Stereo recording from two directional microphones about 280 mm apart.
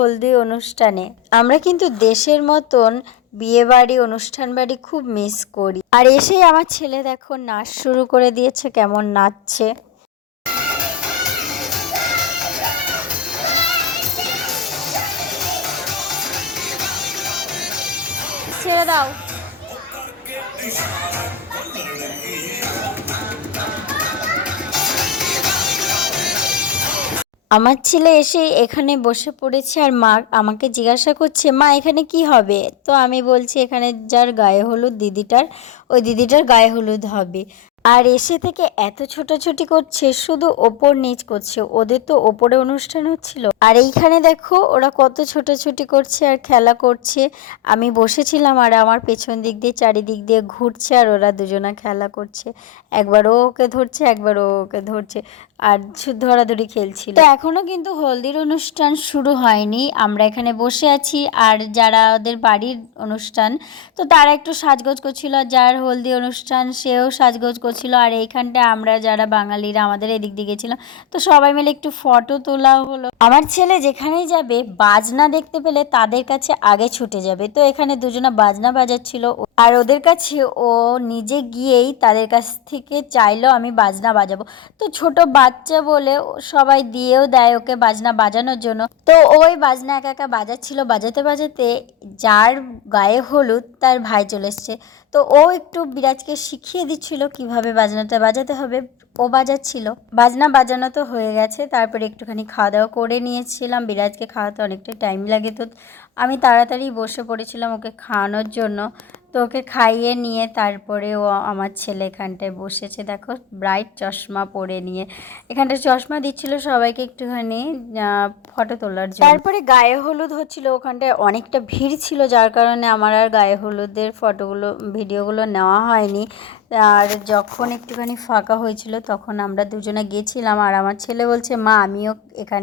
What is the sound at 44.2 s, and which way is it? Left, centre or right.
A woman's voice, left.